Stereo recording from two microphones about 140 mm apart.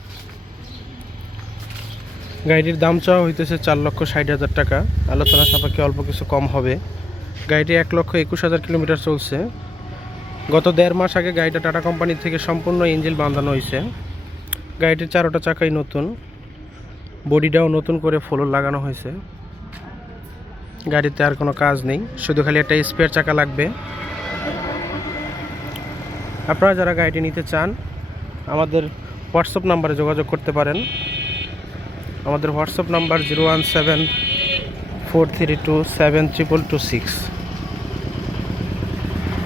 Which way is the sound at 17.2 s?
15° right (ahead or behind).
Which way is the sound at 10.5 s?
5° right (ahead or behind).